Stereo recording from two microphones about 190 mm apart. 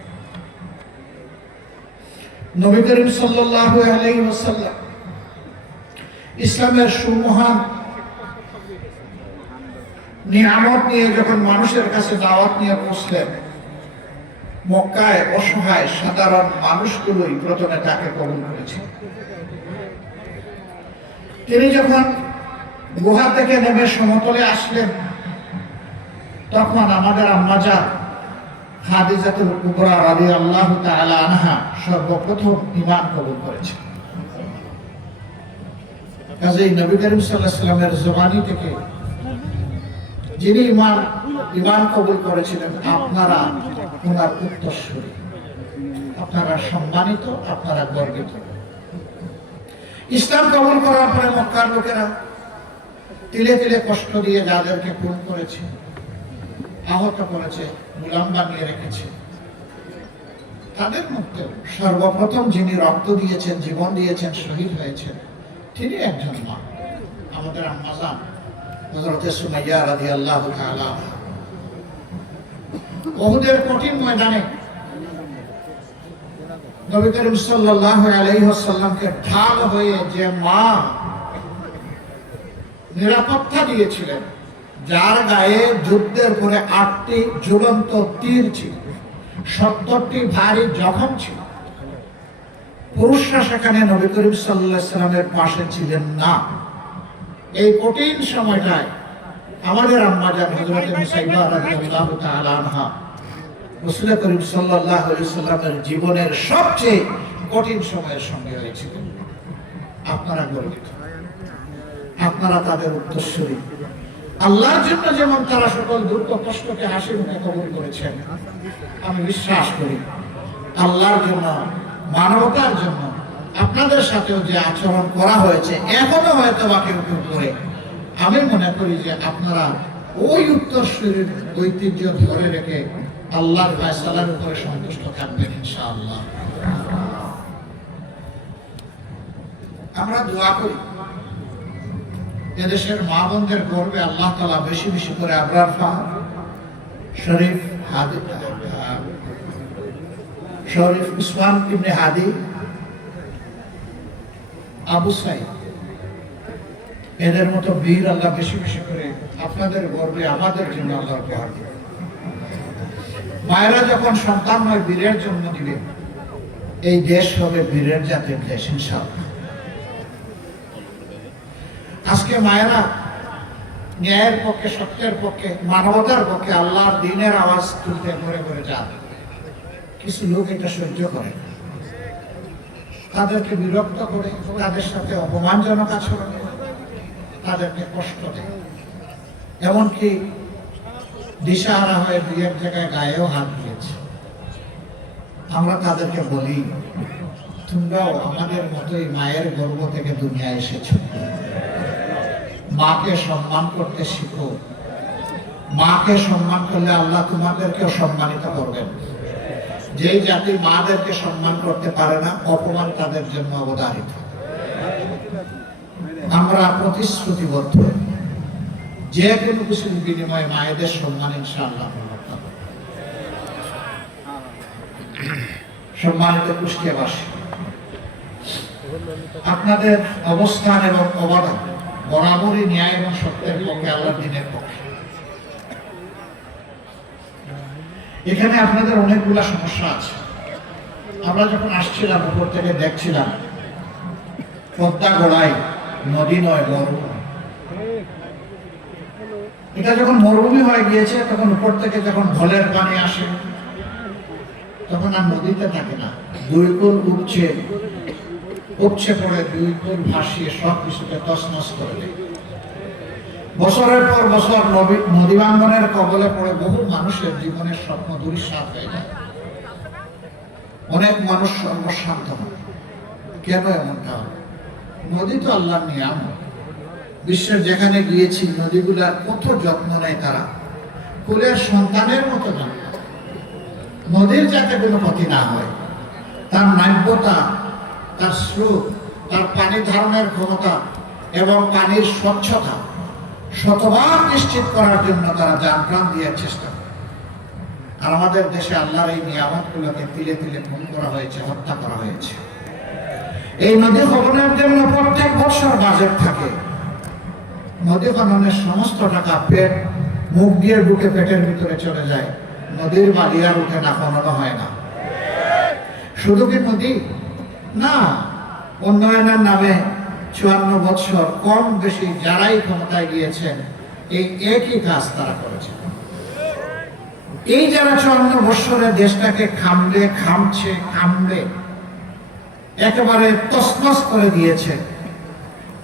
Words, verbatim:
নবী করিম সাল্লাল্লাহু আলাইহি ওয়াসাল্লাম ইসলামের সুমহান নিয়ামত নিয়ে যখন মানুষের কাছে দাওয়াত নিয়ে পৌঁছলেন, মক্কায় অসহায় সাধারণ মানুষগুলোই প্রথমে তাকে কবুল করেছে। তিনি যখন গুহা থেকে নেমে সমতলে আসলেন, তখন আমাদের আম্মাজা খাদিজাতুল কুবরা রাদিয়াল্লাহু তাআলা আনহা সর্বপ্রথম ঈমান কবুল করেছে। কাজেই নবী করিম সাল্লাল্লাহু আলাইহি ওয়াসাল্লামের জবানি থেকে যিনি ঈমান ঈমান কবুল করেছিলেন, আপনারা ওনার উত্তরসূরি, আপনারা সম্মানিত, আপনারা গর্বিত। ইসলাম কবুল করার পরে মক্কার লোকেরা তিলে তিলে কষ্ট দিয়ে যাদেরকে খুন করেছে, আহত করেছে, গোলাম বানিয়ে রেখেছে, তাদের মধ্যে সর্বপ্রথম যিনি রক্ত দিয়েছেন, জীবন দিয়েছেন, শহীদ হয়েছেন, তিনি একজন মা, আমাদের আম্মা জান হযরত সুমাইয়া রাদিয়াল্লাহু তাআলা। উহুদের কঠিন ময়দানে নবী করিম সাল্লাল্লাহু আলাইহি ওয়াসাল্লামকে ঢাল হয়ে যে মা নিরাপত্তা দিয়েছিলেন, যার গায়ে যুদ্ধের পরে আটটি ঝুলন্ত তীর ছিল, সত্তরটি ভারী জখম ছিল, পুরুষরা সেখানে নবী করিম সাল্লাল্লাহু আলাইহি ওয়াসাল্লামের পাশে ছিলেন না। এই কঠিন সময়টায় আমাদের আম্মা জান হযরত মুসাইবা রাদিয়াল্লাহু তাআলা আনহা রাসূল করিম সাল্লাল্লাহু আলাইহি ওয়াসাল্লামের জীবনের সবচেয়ে কঠিন সময়ের সঙ্গে হয়েছিলেন। আপনারা গর্বিত, আপনারা তাদের উত্তরসূরি। আল্লাহর জন্য যেমন তারা সকল দুঃখ কষ্টকে হাসি মুখে কবুল করেছেন, আমি বিশ্বাস করি আল্লাহর জন্য, মানবতার জন্য আপনাদের সাথেও যে আচরণ করা হয়েছে, এখনো হয়তো বাকি কেউ করে, আমি মনে করি যে আপনারা ওই উত্তরসূরির ঐতিহ্য ধরে রেখে আল্লাহর ফয়সালার উপরে সন্তুষ্ট থাকবেন ইনশাআল্লাহ। আমরা দোয়া করি এদেশের মা বোনদের গর্বে আল্লাহ তাআলা বেশি বেশি করে আবরার ফাহাদ শরীফ হাদি শরীফ উসমান ইবনে হাদি, আবু সাইদ, এদের মতো বীর আল্লাহ বেশি বেশি করে আপনাদের গর্বে আমাদের জন্য আল্লাহ উপহার দিবেন। মায়েরা যখন সন্তান হয় বীরের জন্য দিবে, এই দেশ হবে বীরের জাতির দেশ ইনশাআল্লাহ। আজকে মায়েরা ন্যায়ের পক্ষে, সত্যের পক্ষে, মানবতার পক্ষে আল্লাহর দ্বীনের আওয়াজ তুলতে ঘরে ঘরে যান। কিছু লোক এটা সহ্য করে, তাদেরকে বিরক্ত করে, তাদের সাথে অপমানজনক আচরণ করে, তাদেরকে কষ্ট দেয়, এমনকি দিশাহারা হয়ে দুই এক জায়গায় গায়েও হাত দিয়েছে। আমরা তাদেরকে বলি, তোমরাও আমাদের মতোই মায়ের গর্ভ থেকে দুনিয়ায় এসেছো। মাকে সম্মান করতে শিখো। মাকে সম্মান করলে আল্লাহ তোমাদেরকেও সম্মানিত করবেন। যে জাতি মাদেরকে সম্মান করতে পারে না, অপমান তাদের জন্য অবধারিত। আমরা প্রতিশ্রুতিবদ্ধ, যে কোনো কিছুর বিনিময়ে মায়েদের সম্মান ইনশাআল্লাহ। সম্মানিত কুষ্টিয়াবাসী, আপনাদের অবস্থান এবং অবদান বরাবরই ন্যায় এবং সত্যের পক্ষে, আল্লাহর দ্বীনের পক্ষে। এখানে আপনাদের অনেকগুলা সমস্যা আছে। আমরা যখন আসছিলাম উপর থেকে দেখছিলাম, পদ্মা গড়াই নদী নয়, মরুভূমি। এটা যখন মরুভূমি হয়ে গিয়েছে, তখন উপর থেকে যখন ঢলের পানি আসে, তখন আর নদীতে থাকে না, দুই কুল উঠছে উপচে পড়ে, দুই কুল ভাসিয়ে সব কিছুকে তছনছ করে দেয়। বছরের পর বছর নদী ভাঙ্গনের কবলে পড়ে বহু মানুষের জীবনের স্বপ্ন ধূলিসাৎ হয়ে যায়। অনেক মানুষ সর্বশান্ত হয়। কেন এমনটা হয়? নদী তো আল্লাহর নিয়ামত। বিশ্বের যেখানে গিয়েছি, নদীগুলার কত যত্ন নেয় তারা, কুলের সন্তানের মতো যত্ন। নদীর যাতে কোনো ক্ষতি না হয়, তার নাব্যতা, তার স্রোত, তার পানি ধারণের ক্ষমতা এবং পানির স্বচ্ছতা শতভাগ নিশ্চিত করার জন্য তারা জান প্রাণ দেওয়ার চেষ্টা করে। আর আমাদের দেশে আল্লাহর এই নিয়ামতগুলোকে তিলে তিলে খুন করা হয়েছে, হত্যা করা হয়েছে। এই নদী খননের জন্য প্রত্যেক বছর বাজেট থাকে। নদী খননের সমস্ত টাকা পেট মুখ দিয়ে ঢুকে পেটের ভিতরে চলে যায়। নদীর বালিয়ার উঠে না, খনন হয় না। শুধু কি নদী না, উন্নয়নের নামে চুয়ান্ন বছর কম বেশি যারাই ক্ষমতায় গিয়েছেন, এই একই কাজ তারা করেছে। এই যারা চুয়ান্ন বছরে দেশটাকে খামলে খামছে খামলে একেবারে তছনছ করে দিয়েছে,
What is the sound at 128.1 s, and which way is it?
A man's voice, 65° right (ahead or behind).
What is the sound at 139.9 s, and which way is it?
A man's voice, 65° right (ahead or behind).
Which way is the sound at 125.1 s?
60° right (ahead or behind).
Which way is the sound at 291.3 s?
65° right (ahead or behind).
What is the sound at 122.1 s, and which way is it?
A man's voice, 65° right (ahead or behind).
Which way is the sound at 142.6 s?
65° right (ahead or behind).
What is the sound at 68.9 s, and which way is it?
A man's voice, 65° right (ahead or behind).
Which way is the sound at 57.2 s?
40° left (ahead or behind).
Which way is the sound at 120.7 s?
65° right (ahead or behind).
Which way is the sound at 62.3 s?
65° right (ahead or behind).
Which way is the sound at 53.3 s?
65° right (ahead or behind).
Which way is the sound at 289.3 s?
65° right (ahead or behind).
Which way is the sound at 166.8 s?
65° right (ahead or behind).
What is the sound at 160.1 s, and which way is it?
A man's voice, 60° right (ahead or behind).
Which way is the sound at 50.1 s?
65° right (ahead or behind).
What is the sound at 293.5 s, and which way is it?
A man's voice, 65° right (ahead or behind).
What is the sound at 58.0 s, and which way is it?
A man's voice, 65° right (ahead or behind).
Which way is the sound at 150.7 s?
65° right (ahead or behind).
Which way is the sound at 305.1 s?
60° right (ahead or behind).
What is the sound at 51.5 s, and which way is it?
A man's voice, 65° right (ahead or behind).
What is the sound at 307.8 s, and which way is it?
A man's voice, 65° right (ahead or behind).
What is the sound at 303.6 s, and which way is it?
A man's voice, 60° right (ahead or behind).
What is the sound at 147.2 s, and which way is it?
A man's voice, 65° right (ahead or behind).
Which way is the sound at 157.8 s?
60° right (ahead or behind).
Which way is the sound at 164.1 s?
60° right (ahead or behind).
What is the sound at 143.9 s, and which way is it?
A man's voice, 65° right (ahead or behind).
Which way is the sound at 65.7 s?
65° right (ahead or behind).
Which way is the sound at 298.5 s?
65° right (ahead or behind).